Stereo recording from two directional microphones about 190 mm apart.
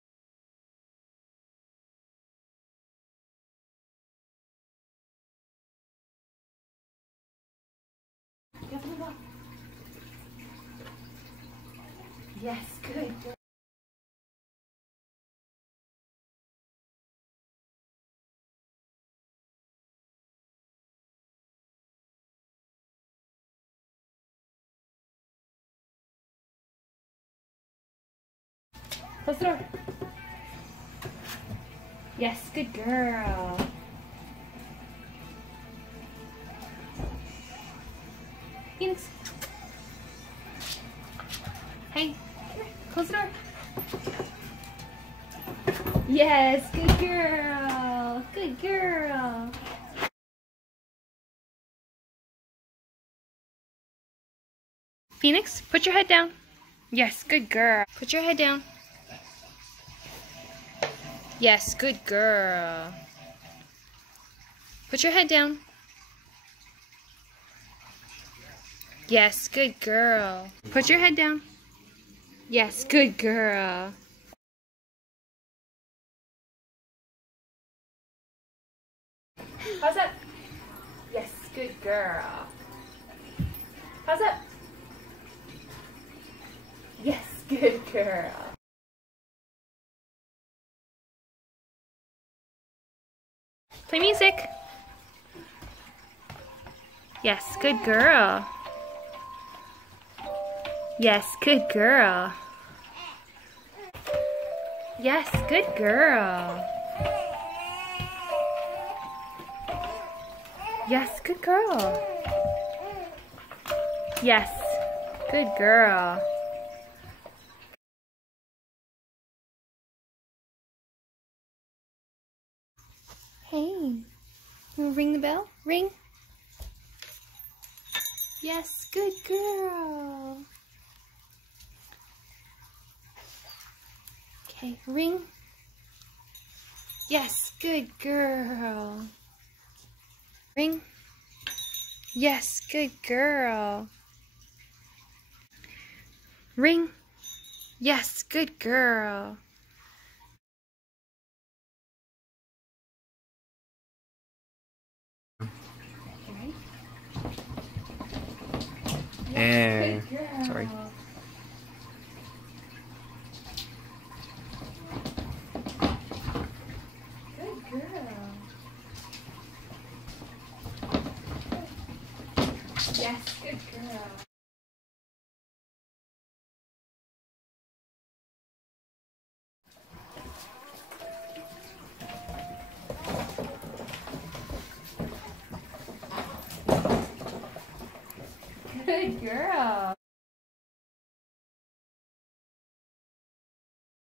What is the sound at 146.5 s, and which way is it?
A woman's voice, 10° left (ahead or behind).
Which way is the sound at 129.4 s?
30° right (ahead or behind).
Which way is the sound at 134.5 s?
30° right (ahead or behind).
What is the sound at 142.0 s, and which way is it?
A woman's voice, 5° left (ahead or behind).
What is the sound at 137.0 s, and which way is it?
A woman's voice, 35° right (ahead or behind).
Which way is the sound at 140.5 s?
5° left (ahead or behind).